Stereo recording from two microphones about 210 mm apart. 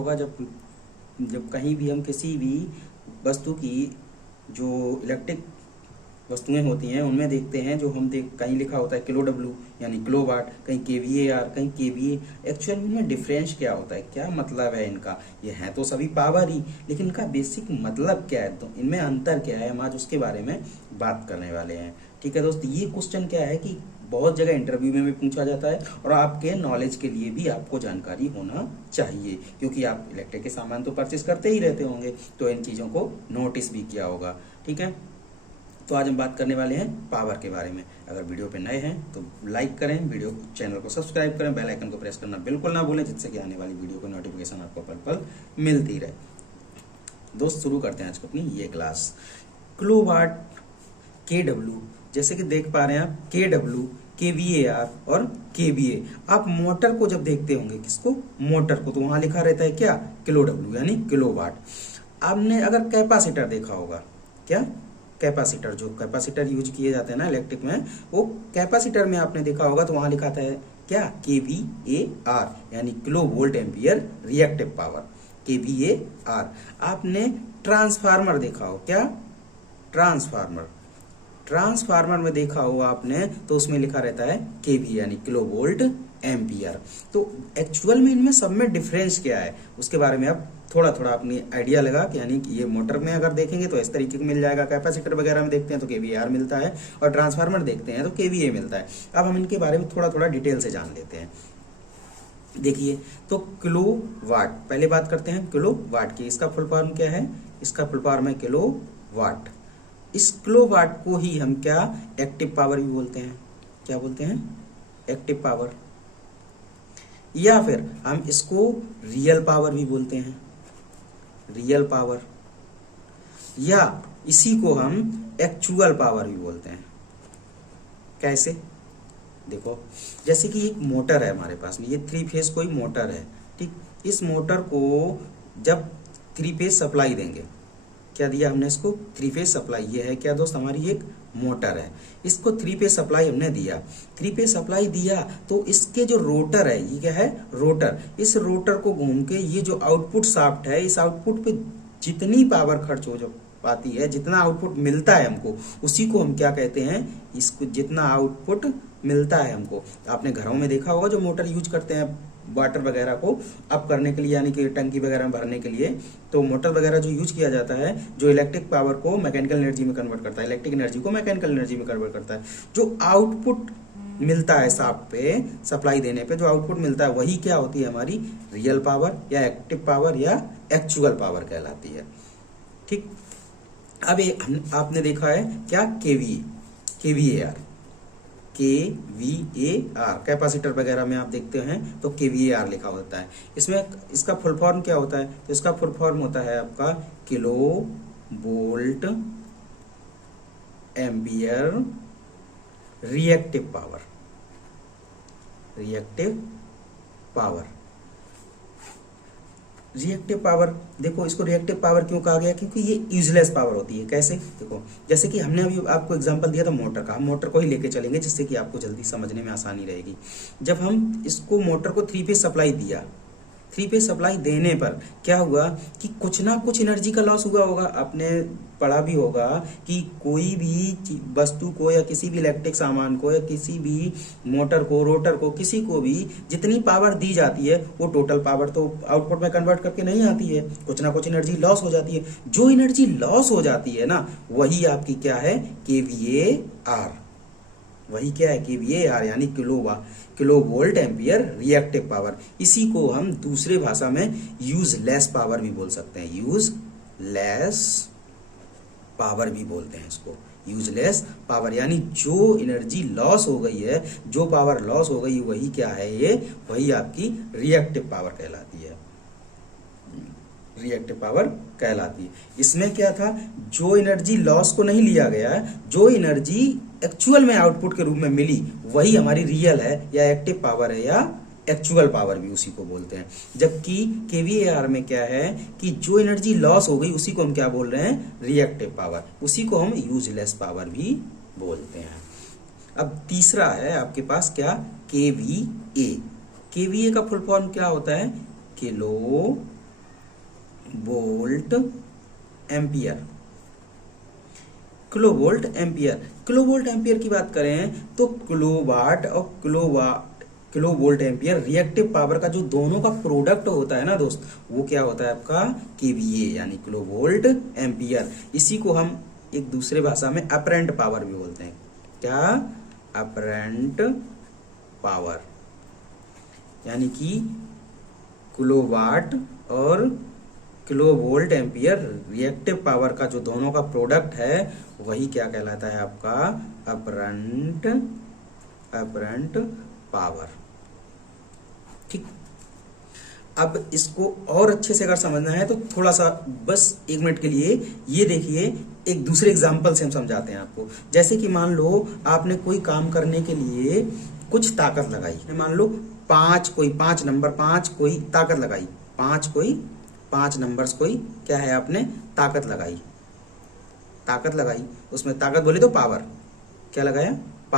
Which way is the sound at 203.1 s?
50° left (ahead or behind).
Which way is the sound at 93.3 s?
40° left (ahead or behind).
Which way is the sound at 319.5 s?
55° left (ahead or behind).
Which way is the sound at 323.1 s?
60° left (ahead or behind).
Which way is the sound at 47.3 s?
45° left (ahead or behind).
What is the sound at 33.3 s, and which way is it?
Speech, 45° left (ahead or behind).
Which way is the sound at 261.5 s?
50° left (ahead or behind).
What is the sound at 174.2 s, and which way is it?
Speech, 50° left (ahead or behind).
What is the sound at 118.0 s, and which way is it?
Speech, 65° left (ahead or behind).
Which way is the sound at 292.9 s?
55° left (ahead or behind).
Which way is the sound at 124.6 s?
55° left (ahead or behind).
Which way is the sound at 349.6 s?
50° left (ahead or behind).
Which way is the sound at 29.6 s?
40° left (ahead or behind).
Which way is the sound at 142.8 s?
60° left (ahead or behind).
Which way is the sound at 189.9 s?
55° left (ahead or behind).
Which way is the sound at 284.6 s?
55° left (ahead or behind).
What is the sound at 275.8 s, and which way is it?
A man's voice, 40° left (ahead or behind).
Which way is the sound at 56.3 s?
60° left (ahead or behind).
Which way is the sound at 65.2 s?
45° left (ahead or behind).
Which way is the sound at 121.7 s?
50° left (ahead or behind).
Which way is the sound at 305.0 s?
55° left (ahead or behind).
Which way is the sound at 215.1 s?
50° left (ahead or behind).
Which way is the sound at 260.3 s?
60° left (ahead or behind).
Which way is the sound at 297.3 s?
65° left (ahead or behind).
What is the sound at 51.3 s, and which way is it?
Speech, 50° left (ahead or behind).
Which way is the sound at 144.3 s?
45° left (ahead or behind).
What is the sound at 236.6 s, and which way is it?
Speech, 55° left (ahead or behind).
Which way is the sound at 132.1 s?
60° left (ahead or behind).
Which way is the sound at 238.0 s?
40° left (ahead or behind).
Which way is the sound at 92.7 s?
50° left (ahead or behind).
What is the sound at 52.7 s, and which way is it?
Speech, 50° left (ahead or behind).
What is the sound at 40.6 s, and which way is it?
Speech, 40° left (ahead or behind).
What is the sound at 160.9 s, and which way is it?
Speech, 50° left (ahead or behind).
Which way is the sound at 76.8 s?
50° left (ahead or behind).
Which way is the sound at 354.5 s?
45° left (ahead or behind).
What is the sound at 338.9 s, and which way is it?
Speech, 60° left (ahead or behind).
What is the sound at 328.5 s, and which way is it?
A man's voice, 55° left (ahead or behind).